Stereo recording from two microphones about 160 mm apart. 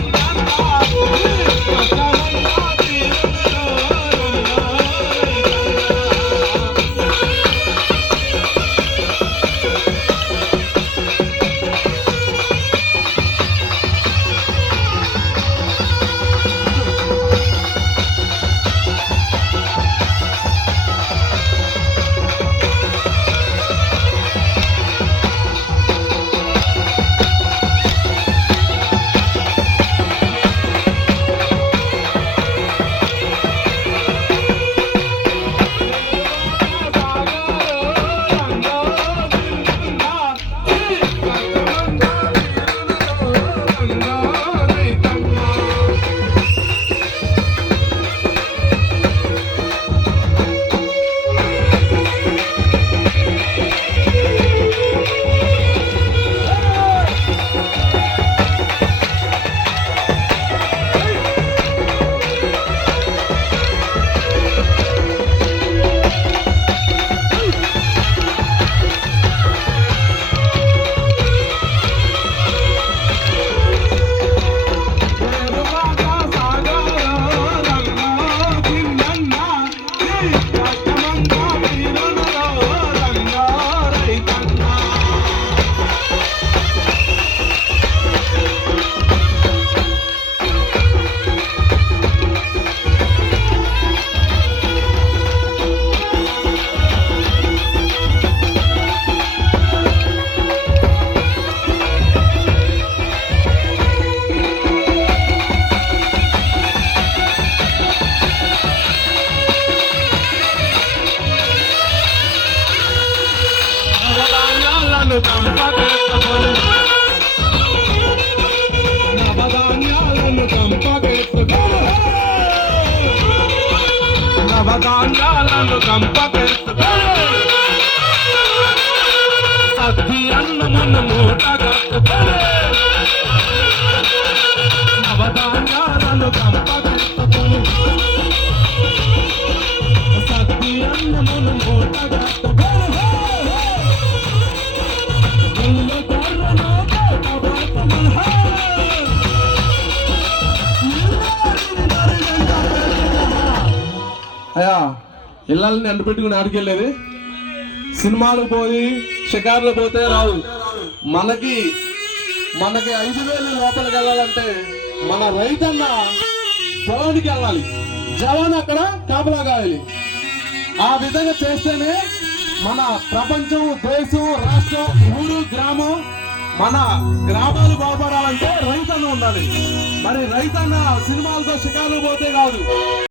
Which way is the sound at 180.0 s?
50° left (ahead or behind).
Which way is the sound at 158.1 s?
50° left (ahead or behind).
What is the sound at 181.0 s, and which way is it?
Speech, 65° left (ahead or behind).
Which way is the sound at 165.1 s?
60° left (ahead or behind).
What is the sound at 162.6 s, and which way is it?
Speech, 75° left (ahead or behind).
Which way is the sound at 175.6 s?
65° left (ahead or behind).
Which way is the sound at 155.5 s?
45° left (ahead or behind).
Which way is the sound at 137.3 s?
30° left (ahead or behind).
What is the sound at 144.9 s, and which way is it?
Music, 40° left (ahead or behind).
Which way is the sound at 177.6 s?
45° left (ahead or behind).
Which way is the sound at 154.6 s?
25° left (ahead or behind).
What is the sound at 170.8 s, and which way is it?
Speech, 65° left (ahead or behind).